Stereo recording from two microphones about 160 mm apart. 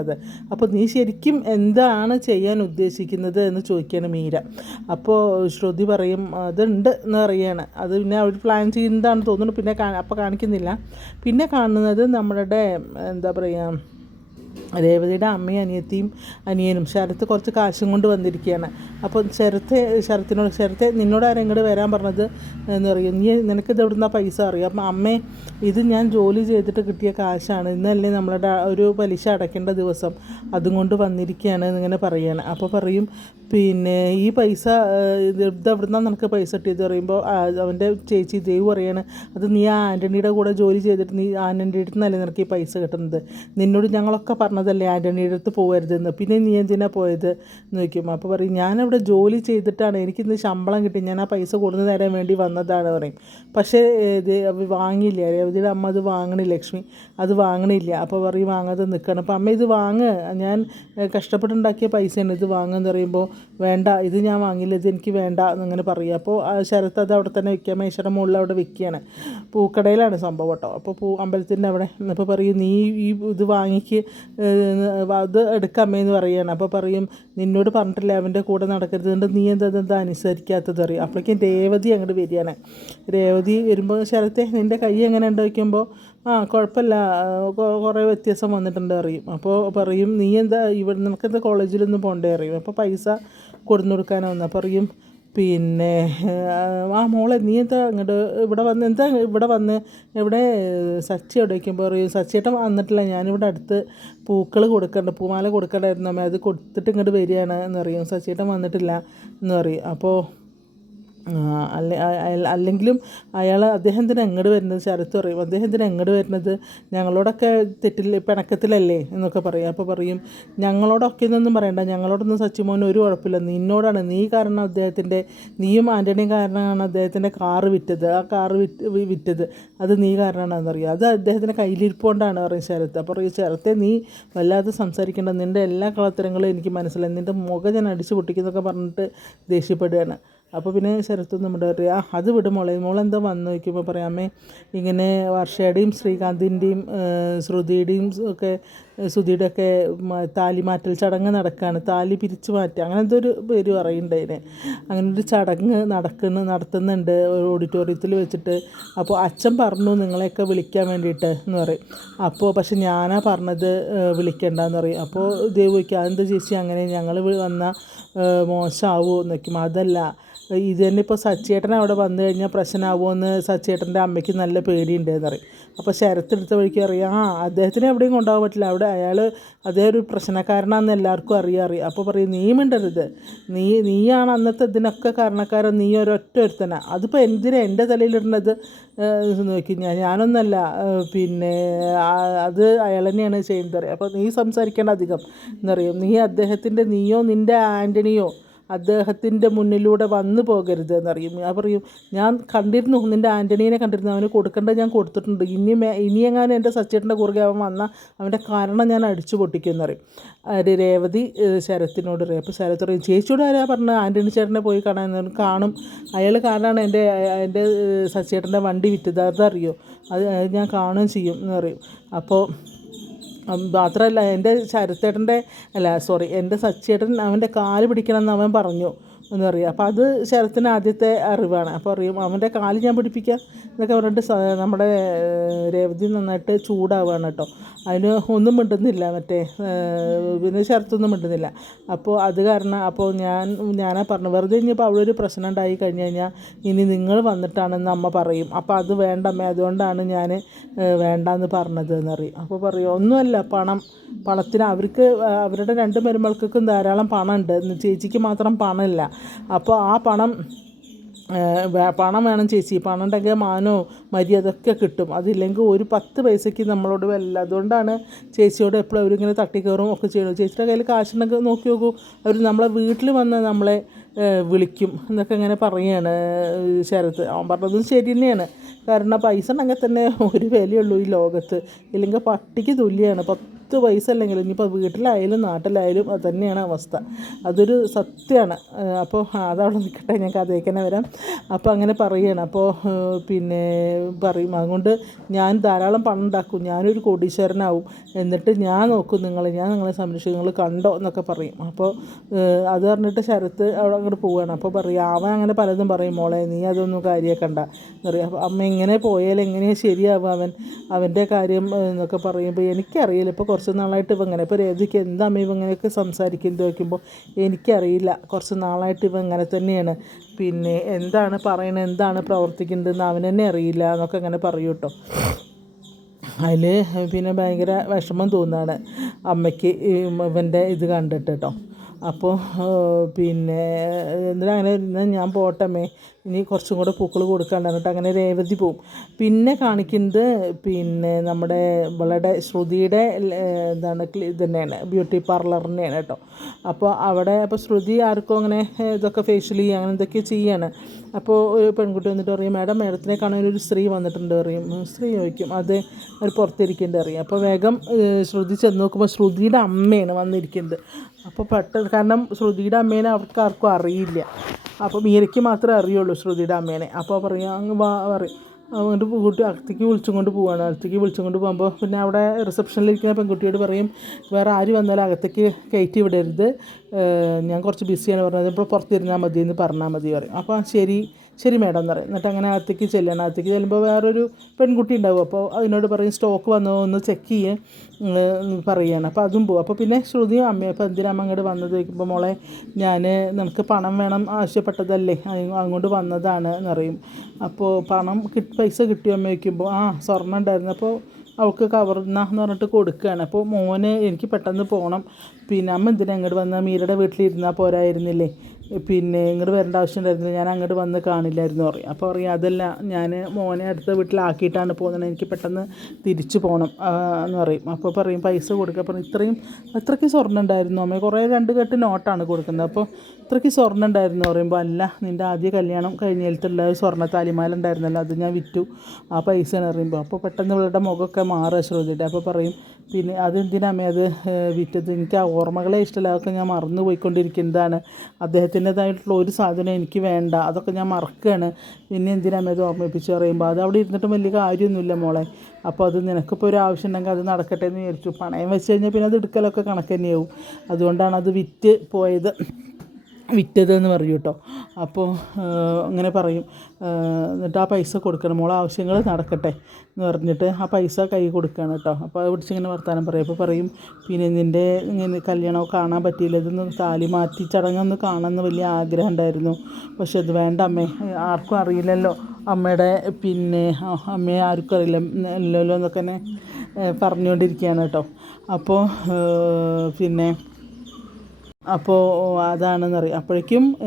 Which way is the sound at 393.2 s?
45° right (ahead or behind).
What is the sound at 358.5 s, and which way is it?
Speech, 25° right (ahead or behind).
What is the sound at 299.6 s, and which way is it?
Speech, 45° right (ahead or behind).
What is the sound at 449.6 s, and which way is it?
Speech, 25° right (ahead or behind).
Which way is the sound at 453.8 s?
85° right.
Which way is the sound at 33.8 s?
20° right (ahead or behind).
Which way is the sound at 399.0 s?
45° right (ahead or behind).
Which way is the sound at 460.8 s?
40° right (ahead or behind).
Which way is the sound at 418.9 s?
25° right (ahead or behind).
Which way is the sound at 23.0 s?
20° right (ahead or behind).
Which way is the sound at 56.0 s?
40° right (ahead or behind).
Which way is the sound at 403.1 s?
40° right (ahead or behind).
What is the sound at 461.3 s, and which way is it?
Speech, 30° right (ahead or behind).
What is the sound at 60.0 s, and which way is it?
A woman's voice, 20° right (ahead or behind).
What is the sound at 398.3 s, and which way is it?
Speech, 30° right (ahead or behind).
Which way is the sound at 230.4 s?
15° right (ahead or behind).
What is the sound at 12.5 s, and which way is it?
Speech, 15° right (ahead or behind).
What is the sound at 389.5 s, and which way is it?
Speech, 25° right (ahead or behind).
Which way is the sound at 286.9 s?
20° right (ahead or behind).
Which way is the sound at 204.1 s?
25° right (ahead or behind).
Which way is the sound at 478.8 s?
45° right (ahead or behind).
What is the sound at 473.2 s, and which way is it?
Speech, 40° right (ahead or behind).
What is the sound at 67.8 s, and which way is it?
Speech, 45° right (ahead or behind).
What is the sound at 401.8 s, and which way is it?
Speech, 35° right (ahead or behind).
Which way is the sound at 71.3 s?
25° right (ahead or behind).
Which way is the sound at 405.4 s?
20° right (ahead or behind).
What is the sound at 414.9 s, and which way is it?
Speech, 5° left (ahead or behind).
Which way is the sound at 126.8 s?
20° right (ahead or behind).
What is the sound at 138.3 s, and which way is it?
Speech, 20° right (ahead or behind).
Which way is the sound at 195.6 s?
15° right (ahead or behind).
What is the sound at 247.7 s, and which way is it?
Speech, 45° right (ahead or behind).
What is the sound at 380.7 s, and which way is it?
Speech, 25° right (ahead or behind).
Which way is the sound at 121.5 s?
20° right (ahead or behind).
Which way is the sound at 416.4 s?
25° right (ahead or behind).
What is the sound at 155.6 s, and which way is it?
A woman's voice, 50° right (ahead or behind).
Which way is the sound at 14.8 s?
15° right (ahead or behind).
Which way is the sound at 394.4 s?
20° right (ahead or behind).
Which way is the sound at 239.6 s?
15° right (ahead or behind).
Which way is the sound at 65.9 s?
25° right (ahead or behind).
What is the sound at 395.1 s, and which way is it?
Speech, 35° right (ahead or behind).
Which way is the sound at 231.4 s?
25° right (ahead or behind).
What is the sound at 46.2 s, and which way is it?
A woman's voice, 20° right (ahead or behind).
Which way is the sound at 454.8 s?
60° right (ahead or behind).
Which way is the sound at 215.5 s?
30° right (ahead or behind).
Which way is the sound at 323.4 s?
15° right (ahead or behind).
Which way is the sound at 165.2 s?
45° right (ahead or behind).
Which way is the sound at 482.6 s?
45° right (ahead or behind).